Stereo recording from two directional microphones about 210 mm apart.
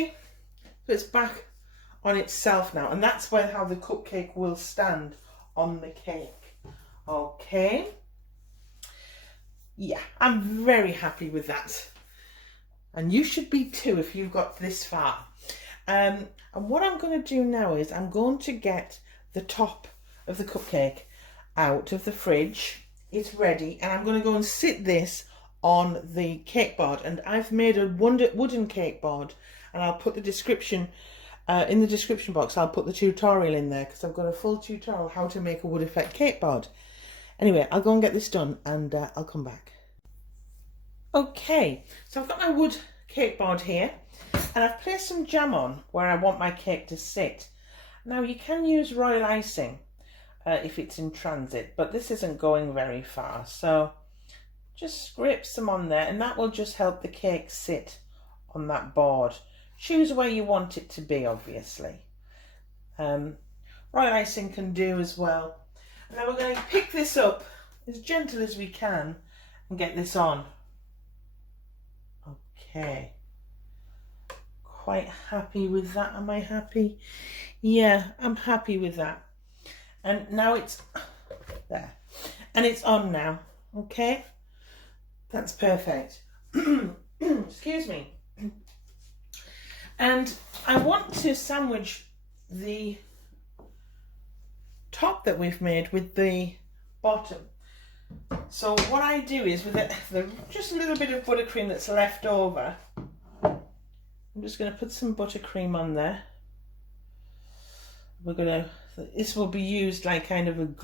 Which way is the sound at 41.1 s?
25° left (ahead or behind).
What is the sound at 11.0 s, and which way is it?
Speech, 45° left (ahead or behind).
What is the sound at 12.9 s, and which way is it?
Speech, 20° left (ahead or behind).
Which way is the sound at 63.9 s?
25° left (ahead or behind).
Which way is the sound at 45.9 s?
30° left (ahead or behind).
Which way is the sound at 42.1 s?
45° left (ahead or behind).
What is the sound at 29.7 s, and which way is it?
Speech, 45° left (ahead or behind).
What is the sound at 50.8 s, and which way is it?
Speech, 30° left (ahead or behind).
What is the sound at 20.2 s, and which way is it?
Speech, 30° left (ahead or behind).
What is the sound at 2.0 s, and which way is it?
Speech, 40° left (ahead or behind).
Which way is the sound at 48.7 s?
25° left (ahead or behind).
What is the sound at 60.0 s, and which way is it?
Speech, 25° left (ahead or behind).